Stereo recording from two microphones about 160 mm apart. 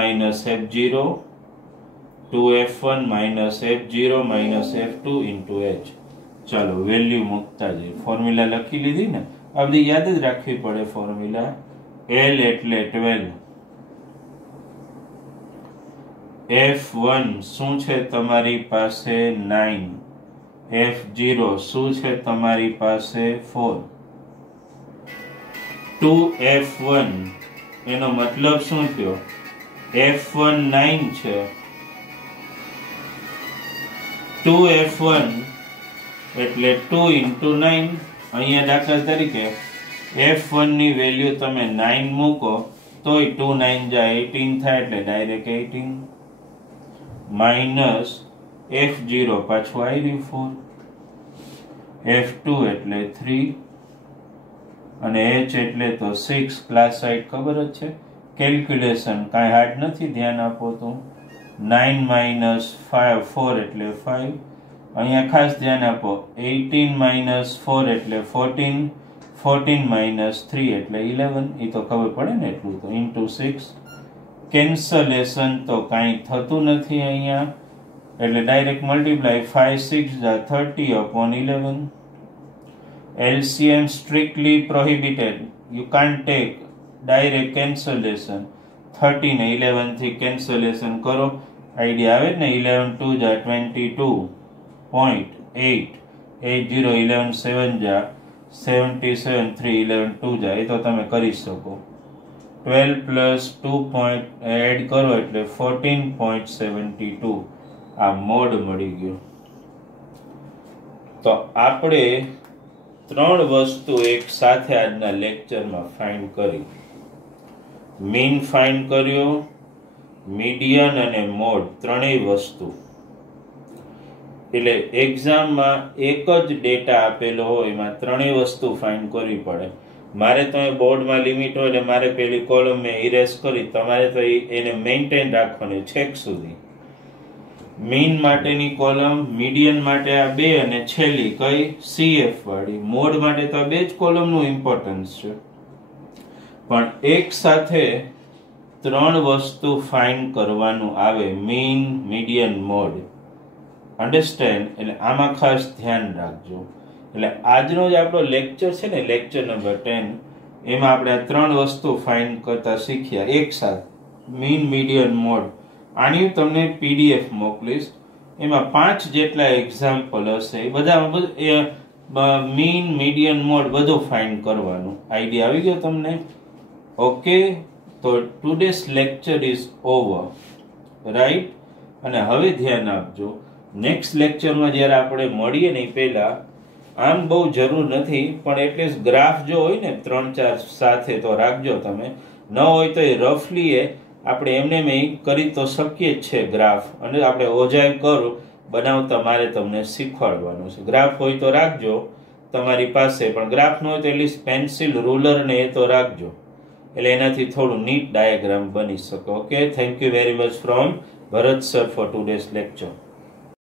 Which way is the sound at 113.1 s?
50° right (ahead or behind).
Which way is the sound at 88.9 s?
25° right (ahead or behind).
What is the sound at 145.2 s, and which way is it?
Speech, 40° right (ahead or behind).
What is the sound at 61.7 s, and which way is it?
Speech, 25° right (ahead or behind).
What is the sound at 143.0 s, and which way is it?
Speech, 40° right (ahead or behind).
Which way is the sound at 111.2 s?
45° right (ahead or behind).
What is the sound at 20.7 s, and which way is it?
Speech, 25° right (ahead or behind).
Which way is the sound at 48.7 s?
35° right (ahead or behind).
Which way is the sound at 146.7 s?
35° right (ahead or behind).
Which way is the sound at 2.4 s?
40° right (ahead or behind).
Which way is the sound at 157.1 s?
40° right (ahead or behind).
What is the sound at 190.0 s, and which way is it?
Speech, 45° right (ahead or behind).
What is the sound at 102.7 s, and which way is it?
Speech, 25° right (ahead or behind).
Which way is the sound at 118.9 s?
45° right (ahead or behind).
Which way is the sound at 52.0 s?
20° right (ahead or behind).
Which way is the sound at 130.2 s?
50° right (ahead or behind).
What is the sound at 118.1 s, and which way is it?
Speech, 40° right (ahead or behind).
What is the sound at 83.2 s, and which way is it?
Speech, 30° right (ahead or behind).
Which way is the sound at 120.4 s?
45° right (ahead or behind).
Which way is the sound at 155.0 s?
40° right (ahead or behind).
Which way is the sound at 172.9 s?
40° right (ahead or behind).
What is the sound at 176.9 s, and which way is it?
Speech, 40° right (ahead or behind).